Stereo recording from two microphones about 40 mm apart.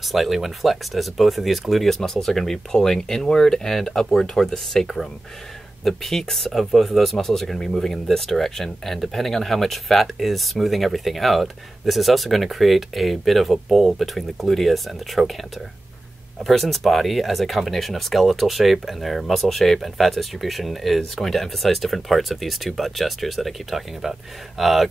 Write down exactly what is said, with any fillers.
slightly when flexed, as both of these gluteus muscles are going to be pulling inward and upward toward the sacrum. The peaks of both of those muscles are going to be moving in this direction, and depending on how much fat is smoothing everything out, this is also going to create a bit of a bowl between the gluteus and the trochanter. A person's body, as a combination of skeletal shape and their muscle shape and fat distribution, is going to emphasize different parts of these two butt gestures that I keep talking about. Uh,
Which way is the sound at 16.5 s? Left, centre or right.
Centre.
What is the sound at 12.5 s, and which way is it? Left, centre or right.
Speech, centre.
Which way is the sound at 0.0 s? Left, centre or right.
Centre.